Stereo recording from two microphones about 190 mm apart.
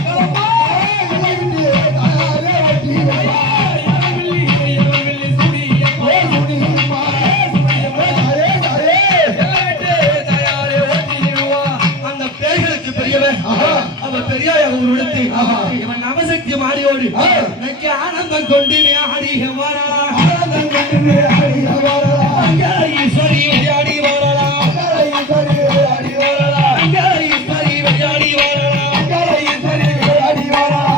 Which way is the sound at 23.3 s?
60° right (ahead or behind).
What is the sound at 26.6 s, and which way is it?
Music, 30° right (ahead or behind).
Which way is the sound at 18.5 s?
25° right (ahead or behind).